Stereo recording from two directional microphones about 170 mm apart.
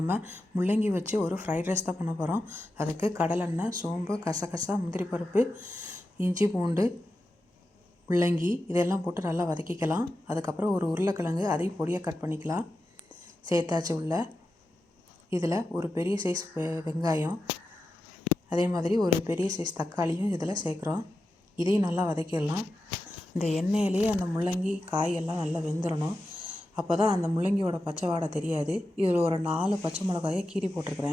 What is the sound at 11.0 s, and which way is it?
Speech, 25° right (ahead or behind).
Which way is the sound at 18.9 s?
25° right (ahead or behind).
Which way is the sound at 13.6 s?
25° right (ahead or behind).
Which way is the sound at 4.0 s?
20° right (ahead or behind).